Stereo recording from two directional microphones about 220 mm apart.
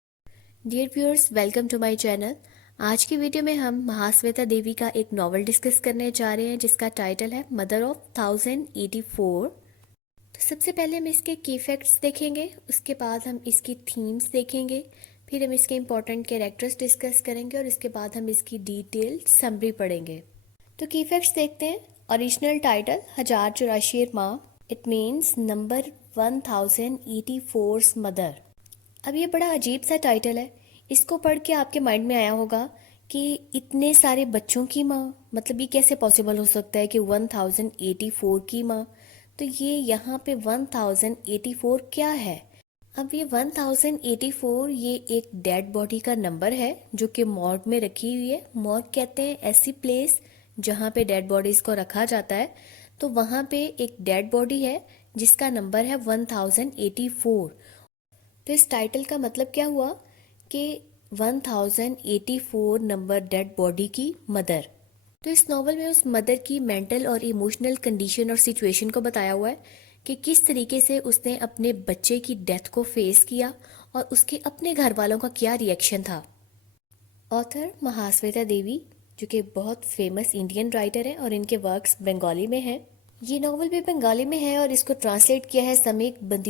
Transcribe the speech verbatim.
Dear viewers, welcome to my channel. आज की video में हम महाश्वेता देवी का एक नॉवल डिस्कस करने जा रहे हैं जिसका टाइटल है mother of thousand eighty four. तो सबसे पहले हम इसके की फैक्ट्स देखेंगे, उसके बाद हम इसकी थीम्स देखेंगे, फिर हम इसके इम्पॉर्टेंट कैरेक्टर्स डिस्कस करेंगे और इसके बाद हम इसकी डिटेल समरी पढ़ेंगे। तो की फैक्ट्स देखते हैं। ओरिजिनल टाइटल हजार चौरासी माँ, it means number one thousand eighty four mother. अब ये बड़ा अजीब सा टाइटल है। इसको पढ़ के आपके माइंड में आया होगा कि इतने सारे बच्चों की माँ, मतलब ये कैसे पॉसिबल हो सकता है कि वन थाउजेंड एटी फोर की माँ। तो ये यहाँ पे वन थाउजेंड एटी फोर क्या है? अब ये वन थाउजेंड एटी फोर ये एक डेड बॉडी का नंबर है जो कि मॉर्ग में रखी हुई है। मॉर्ग कहते हैं ऐसी प्लेस जहाँ पे डेड बॉडीज को रखा जाता है। तो वहाँ पे एक डेड बॉडी है जिसका नंबर है वन थाउजेंड एटी फोर। तो इस टाइटल का मतलब क्या हुआ कि one thousand eighty four number dead body की मदर। तो इस नॉवल में उस मदर की मेंटल और इमोशनल कंडीशन और सिचुएशन को बताया हुआ है कि किस तरीके से उसने अपने बच्चे की डेथ को फेस किया और उसके अपने घर वालों का क्या रिएक्शन था। ऑथर महाश्वेता देवी जो कि बहुत फेमस इंडियन राइटर है और इनके वर्क्स बंगाली में हैं। ये नॉवल भी बंगाली में है और इसको ट्रांसलेट किया है समीक बंदी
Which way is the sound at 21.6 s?
40° left (ahead or behind).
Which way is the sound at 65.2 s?
45° left (ahead or behind).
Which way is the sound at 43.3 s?
45° left (ahead or behind).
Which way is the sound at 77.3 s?
40° left (ahead or behind).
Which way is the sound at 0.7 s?
45° left (ahead or behind).